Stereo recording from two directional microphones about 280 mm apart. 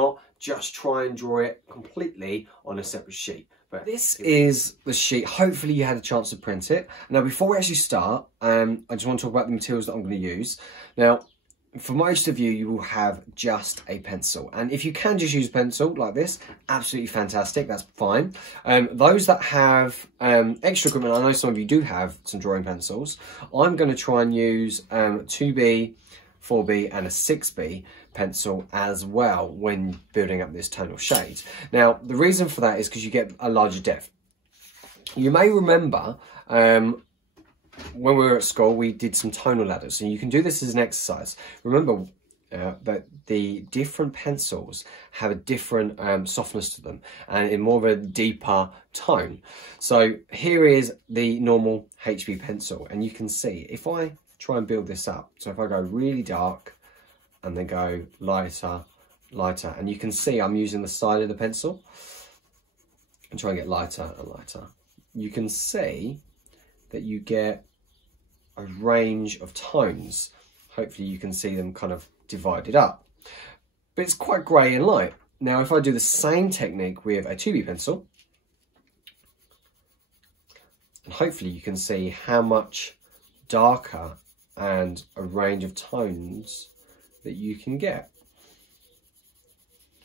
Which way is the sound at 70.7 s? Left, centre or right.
Right.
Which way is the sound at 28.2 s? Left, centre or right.
Right.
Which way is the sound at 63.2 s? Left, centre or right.
Right.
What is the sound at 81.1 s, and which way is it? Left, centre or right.
Speech, right.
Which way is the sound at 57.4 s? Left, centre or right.
Right.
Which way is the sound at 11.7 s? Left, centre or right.
Right.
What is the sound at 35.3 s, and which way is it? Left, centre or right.
Speech, right.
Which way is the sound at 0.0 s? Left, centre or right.
Centre.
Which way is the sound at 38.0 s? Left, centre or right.
Right.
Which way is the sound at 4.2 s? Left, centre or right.
Right.